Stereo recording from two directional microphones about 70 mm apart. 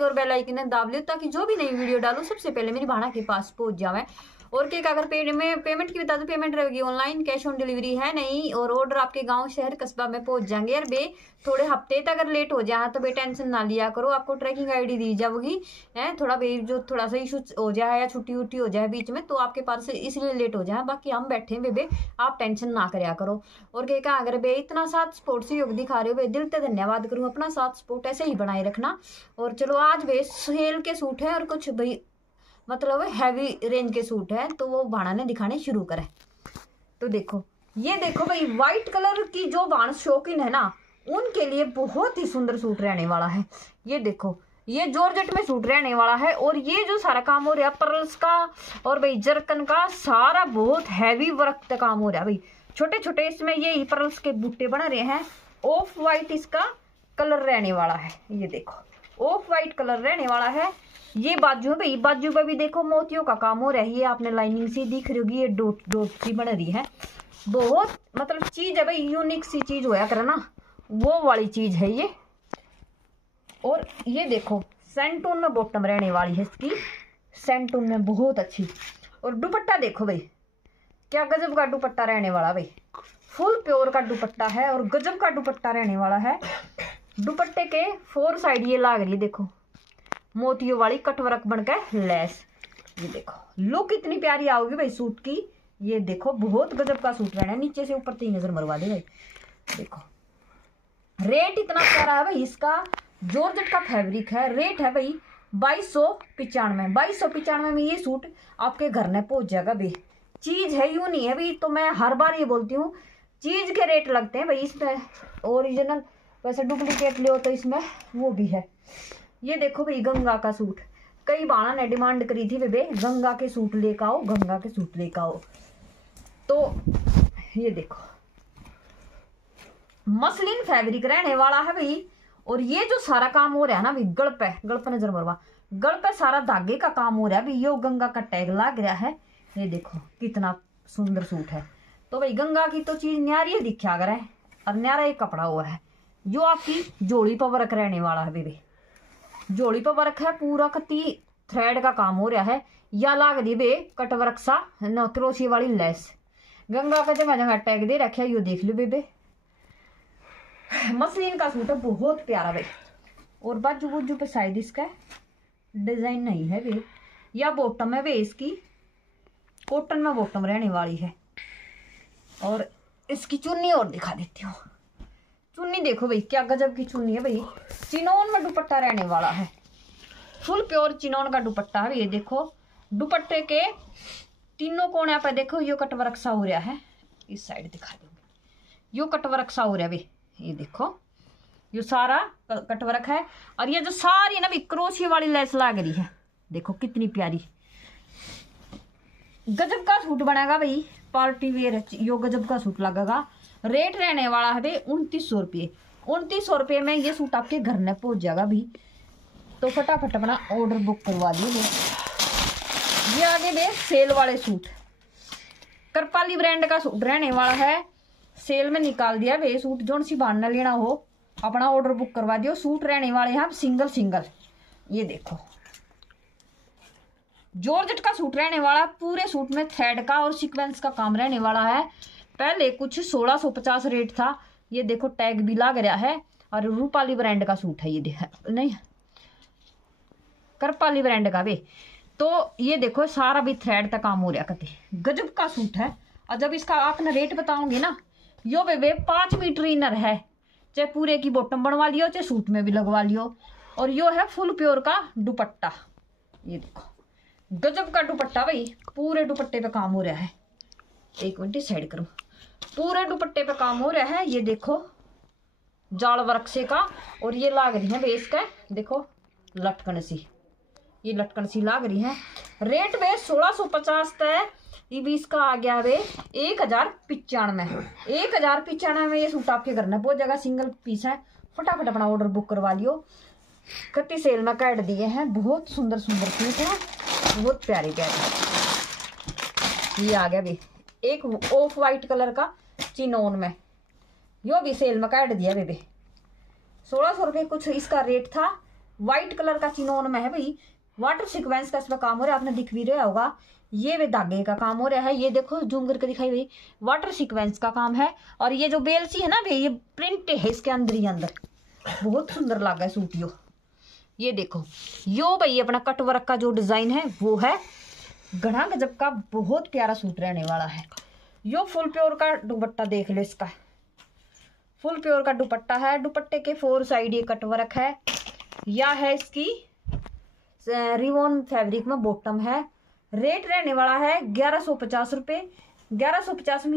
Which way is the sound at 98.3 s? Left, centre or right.
Right.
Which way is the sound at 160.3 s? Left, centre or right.
Right.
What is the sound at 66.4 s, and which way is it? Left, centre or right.
A woman's voice, right.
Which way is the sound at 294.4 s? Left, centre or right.
Right.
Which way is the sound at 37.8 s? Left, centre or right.
Right.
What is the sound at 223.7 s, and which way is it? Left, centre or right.
Speech, right.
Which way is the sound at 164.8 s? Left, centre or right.
Right.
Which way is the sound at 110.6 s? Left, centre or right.
Right.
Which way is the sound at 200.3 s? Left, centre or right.
Right.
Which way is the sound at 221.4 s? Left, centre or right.
Right.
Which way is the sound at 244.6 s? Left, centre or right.
Right.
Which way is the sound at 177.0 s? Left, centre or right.
Right.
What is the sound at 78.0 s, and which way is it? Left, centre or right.
Speech, right.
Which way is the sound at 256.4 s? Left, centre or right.
Right.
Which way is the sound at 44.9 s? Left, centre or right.
Right.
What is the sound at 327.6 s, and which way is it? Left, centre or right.
Speech, right.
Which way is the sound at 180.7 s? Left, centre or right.
Right.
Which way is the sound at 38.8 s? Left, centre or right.
Right.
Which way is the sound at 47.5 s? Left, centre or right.
Right.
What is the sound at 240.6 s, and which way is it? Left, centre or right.
Speech, right.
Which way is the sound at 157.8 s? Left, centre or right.
Right.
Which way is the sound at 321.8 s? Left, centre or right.
Right.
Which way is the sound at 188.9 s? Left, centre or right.
Right.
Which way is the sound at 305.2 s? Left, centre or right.
Right.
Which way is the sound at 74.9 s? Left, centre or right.
Right.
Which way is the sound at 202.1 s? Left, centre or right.
Right.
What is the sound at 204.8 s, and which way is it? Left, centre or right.
A woman's voice, right.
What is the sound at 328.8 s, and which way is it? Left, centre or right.
A woman's voice, right.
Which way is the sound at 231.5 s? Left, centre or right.
Right.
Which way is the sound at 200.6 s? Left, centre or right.
Right.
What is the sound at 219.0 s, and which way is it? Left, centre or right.
A woman's voice, right.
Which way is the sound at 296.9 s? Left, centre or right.
Right.